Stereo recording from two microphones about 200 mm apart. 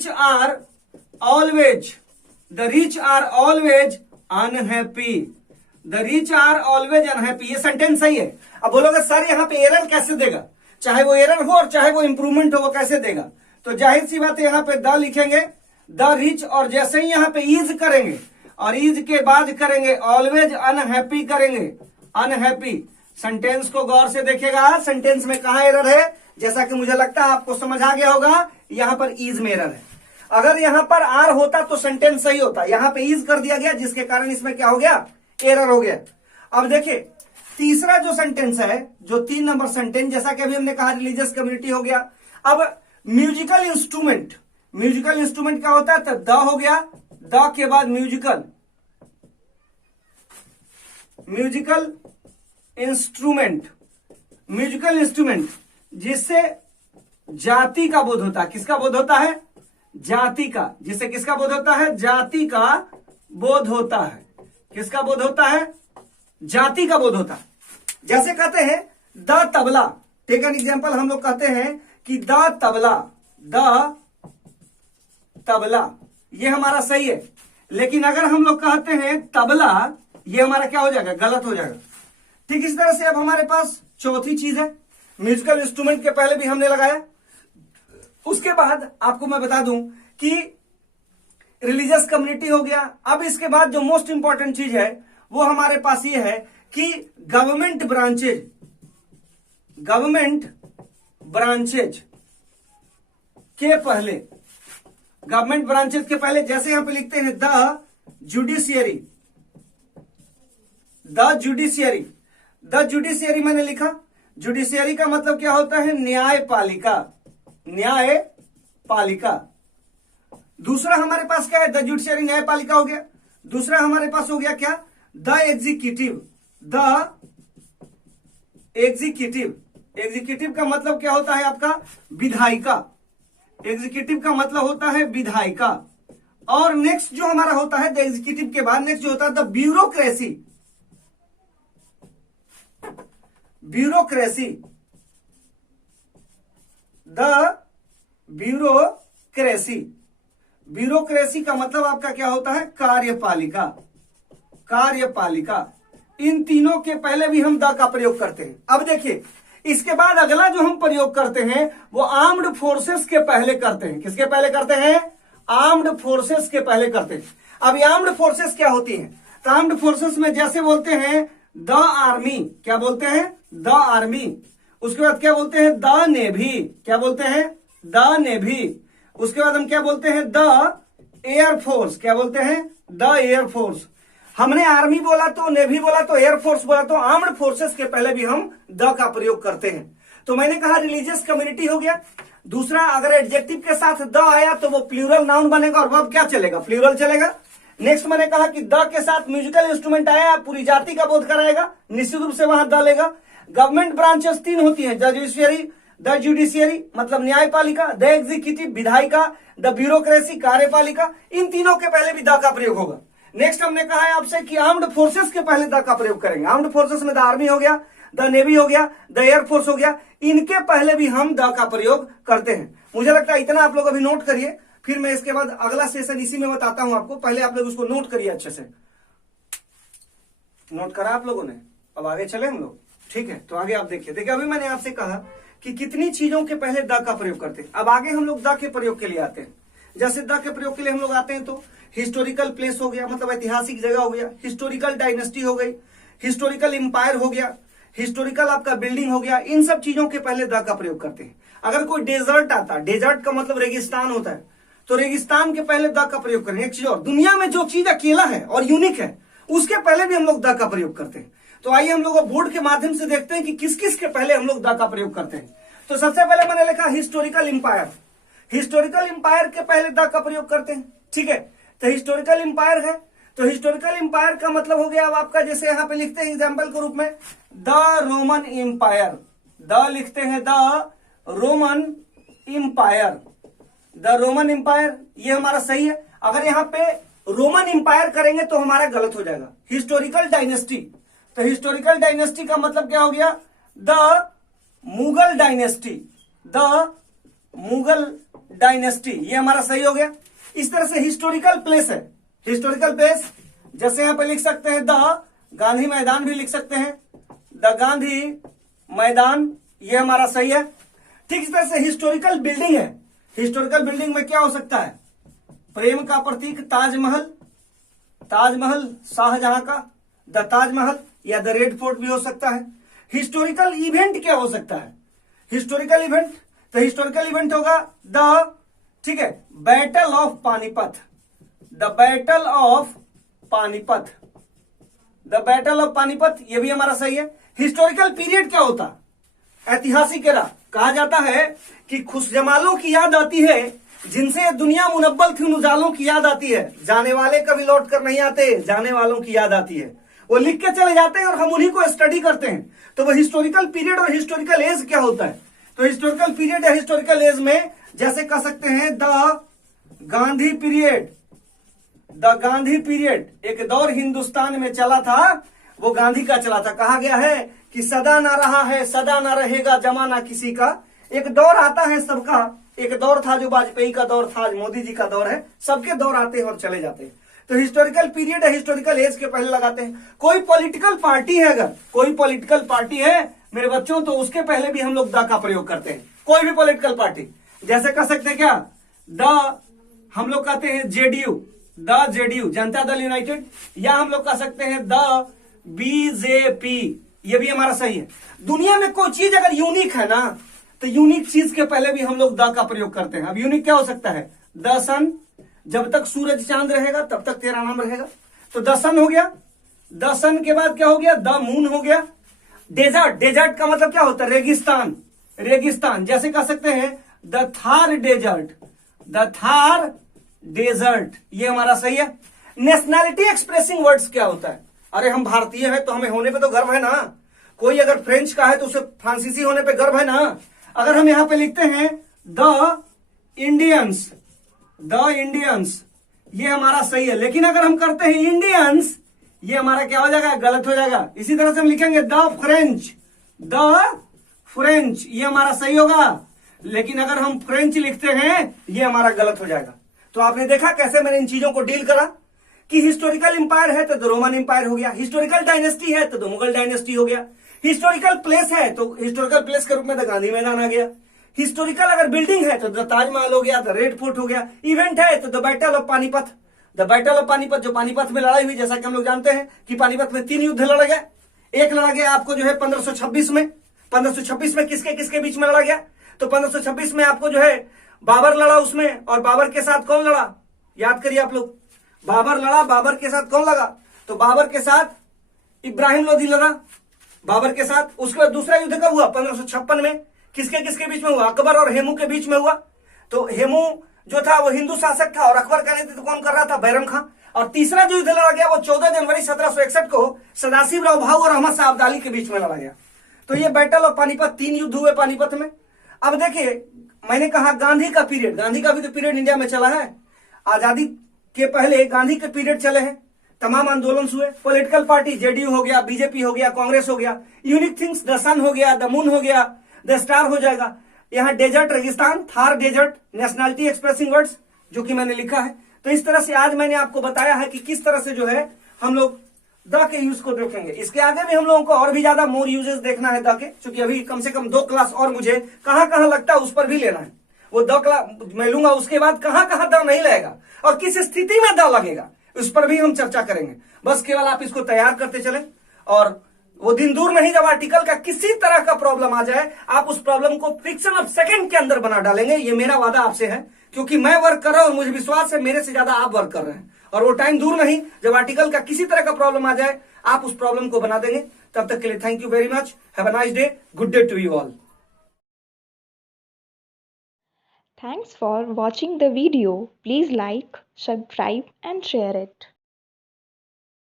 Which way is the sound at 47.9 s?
15° left (ahead or behind).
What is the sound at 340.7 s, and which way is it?
Speech, 5° left (ahead or behind).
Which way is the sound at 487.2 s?
Centre (ahead or behind).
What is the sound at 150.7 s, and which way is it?
Speech, 10° left (ahead or behind).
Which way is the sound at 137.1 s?
15° left (ahead or behind).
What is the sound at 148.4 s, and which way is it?
Speech, 10° left (ahead or behind).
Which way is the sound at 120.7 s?
10° left (ahead or behind).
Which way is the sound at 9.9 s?
25° left (ahead or behind).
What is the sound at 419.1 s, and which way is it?
A man's voice, 5° left (ahead or behind).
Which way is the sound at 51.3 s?
10° left (ahead or behind).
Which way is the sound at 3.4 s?
5° left (ahead or behind).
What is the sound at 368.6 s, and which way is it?
A man's voice, 20° left (ahead or behind).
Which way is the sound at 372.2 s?
15° left (ahead or behind).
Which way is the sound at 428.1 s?
5° right (ahead or behind).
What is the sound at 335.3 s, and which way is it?
A man's voice, 10° left (ahead or behind).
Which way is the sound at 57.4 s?
5° left (ahead or behind).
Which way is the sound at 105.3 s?
5° left (ahead or behind).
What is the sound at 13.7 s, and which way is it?
Speech, 10° left (ahead or behind).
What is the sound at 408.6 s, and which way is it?
A man's voice, centre (ahead or behind).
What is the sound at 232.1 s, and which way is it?
Speech, 15° left (ahead or behind).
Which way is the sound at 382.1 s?
Centre (ahead or behind).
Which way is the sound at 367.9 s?
10° left (ahead or behind).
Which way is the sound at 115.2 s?
10° left (ahead or behind).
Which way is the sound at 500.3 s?
Centre (ahead or behind).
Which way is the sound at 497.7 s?
10° right (ahead or behind).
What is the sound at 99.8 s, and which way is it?
Speech, 15° left (ahead or behind).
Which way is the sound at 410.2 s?
Centre (ahead or behind).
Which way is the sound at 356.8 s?
20° left (ahead or behind).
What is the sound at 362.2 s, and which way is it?
A man's voice, 10° left (ahead or behind).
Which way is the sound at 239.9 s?
10° left (ahead or behind).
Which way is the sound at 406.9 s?
15° left (ahead or behind).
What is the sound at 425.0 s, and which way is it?
A man's voice, centre (ahead or behind).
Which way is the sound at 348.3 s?
Centre (ahead or behind).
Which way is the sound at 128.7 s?
15° left (ahead or behind).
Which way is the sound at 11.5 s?
15° left (ahead or behind).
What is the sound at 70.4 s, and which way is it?
Speech, 15° left (ahead or behind).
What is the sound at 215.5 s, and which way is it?
Speech, 10° left (ahead or behind).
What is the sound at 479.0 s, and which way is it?
A man's voice, 5° right (ahead or behind).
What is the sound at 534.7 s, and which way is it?
Speech, centre (ahead or behind).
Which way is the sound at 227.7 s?
20° left (ahead or behind).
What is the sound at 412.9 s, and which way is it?
Speech, 10° left (ahead or behind).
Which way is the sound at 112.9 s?
10° left (ahead or behind).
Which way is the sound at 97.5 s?
15° left (ahead or behind).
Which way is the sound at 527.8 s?
10° left (ahead or behind).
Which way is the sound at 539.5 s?
10° right (ahead or behind).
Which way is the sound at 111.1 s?
15° left (ahead or behind).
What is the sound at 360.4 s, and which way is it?
Speech, 15° left (ahead or behind).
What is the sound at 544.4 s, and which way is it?
Speech, 5° right (ahead or behind).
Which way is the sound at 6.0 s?
Centre (ahead or behind).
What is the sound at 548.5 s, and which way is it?
Speech, 10° right (ahead or behind).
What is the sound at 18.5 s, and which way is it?
Speech, 5° left (ahead or behind).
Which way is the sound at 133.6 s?
5° left (ahead or behind).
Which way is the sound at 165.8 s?
Centre (ahead or behind).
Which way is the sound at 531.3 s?
10° left (ahead or behind).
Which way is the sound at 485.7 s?
10° left (ahead or behind).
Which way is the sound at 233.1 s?
5° left (ahead or behind).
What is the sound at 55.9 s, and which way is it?
Speech, centre (ahead or behind).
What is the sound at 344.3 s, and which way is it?
Speech, 15° left (ahead or behind).